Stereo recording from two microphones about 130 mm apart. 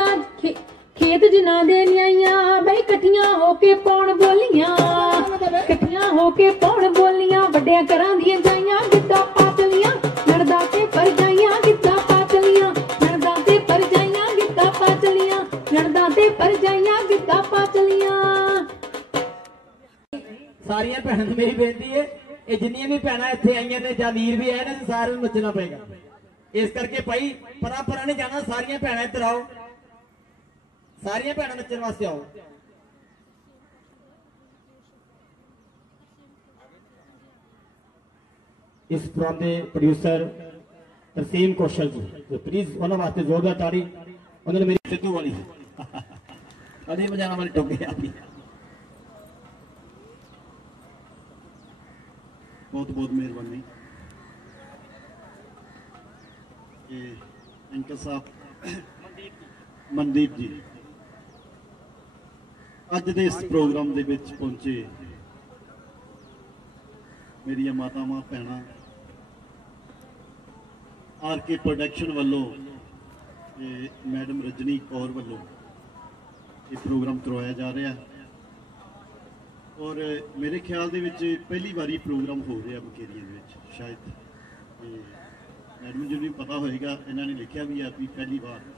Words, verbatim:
खे, खेत जिन्हां दे न्याइयां बई कट्ठियां होके पौण बोलियां, कट्ठियां होके पौण बोलियां, वड्डियां घरां दियां जाइयां गिद्धा पातलियां, नड़दा ते परजाइयां गिद्धा पातलियां, नड़दा ते परजाइयां गिद्धा पातलियां, नड़दा ते परजाइयां गिद्धा पातलियां। सारियां भैणां नूं मेरी बेनती है, ये जिन्नियां भी भैणां इत्थे आईयां ने जां वीर भी आए ने, सारिआं नूं नੱਚਣਾ पएगा। इस करके भाई परा परा नहीं जाना, सारियां भैणां इधर आओ, सारियां भैणां नੱਚਣ वास्ते आओ। इस प्रोग्राम के प्रोड्यूसर तरसीम कौशल जी, तो प्लीज उन्होंने वास्ते जोरदार ताड़ी। उन्होंने मेरी सिद्धू वाली अभी बजाना वाली टोके अभी बहुत बहुत मेहरबानी। एंकर साहब मनदीप जी अज दे इस प्रोग्राम दे विच पहुंचे, मेरिया मातावां भैणां, आर के प्रोडक्शन वालों मैडम रजनी कौर वालों ये प्रोग्राम करवाया जा रहा है और मेरे ख्याल दे विच पहली बारी प्रोग्राम हो रहा मकेरिया दे विच। शायद मैडम जी नूं पता होएगा, इन्होंने लिखा भी है कि पहली बार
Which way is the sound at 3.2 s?
35° left (ahead or behind).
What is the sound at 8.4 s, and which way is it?
Music, 35° left (ahead or behind).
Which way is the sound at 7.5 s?
35° left (ahead or behind).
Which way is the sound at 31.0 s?
Centre (ahead or behind).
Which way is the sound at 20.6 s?
15° right (ahead or behind).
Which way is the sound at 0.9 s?
40° left (ahead or behind).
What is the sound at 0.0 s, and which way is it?
Music, 35° left (ahead or behind).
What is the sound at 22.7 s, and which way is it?
A man's voice, 15° right (ahead or behind).